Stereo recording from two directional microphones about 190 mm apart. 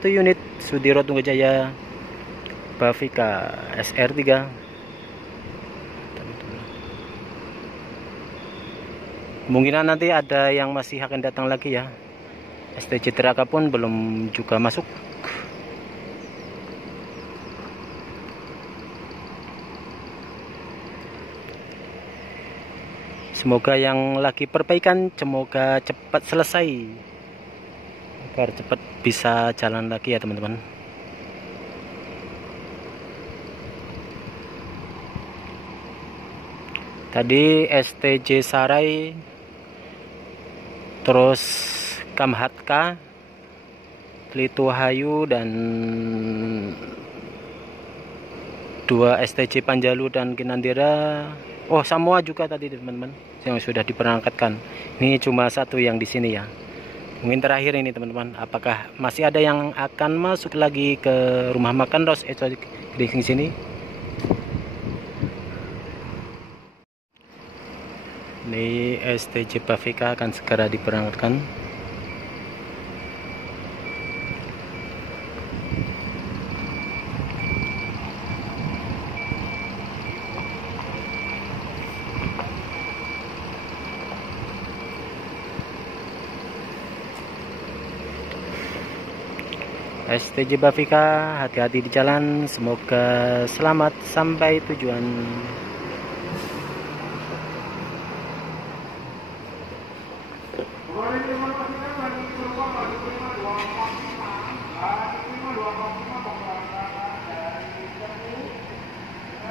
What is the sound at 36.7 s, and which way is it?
Speech, 10° left (ahead or behind).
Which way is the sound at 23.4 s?
10° left (ahead or behind).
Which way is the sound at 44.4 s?
10° left (ahead or behind).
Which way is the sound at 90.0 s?
15° left (ahead or behind).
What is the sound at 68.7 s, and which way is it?
Speech, 5° right (ahead or behind).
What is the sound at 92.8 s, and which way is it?
Speech, 10° left (ahead or behind).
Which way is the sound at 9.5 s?
Centre (ahead or behind).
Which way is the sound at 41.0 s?
10° left (ahead or behind).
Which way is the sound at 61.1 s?
15° right (ahead or behind).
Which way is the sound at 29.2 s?
10° left (ahead or behind).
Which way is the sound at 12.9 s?
10° left (ahead or behind).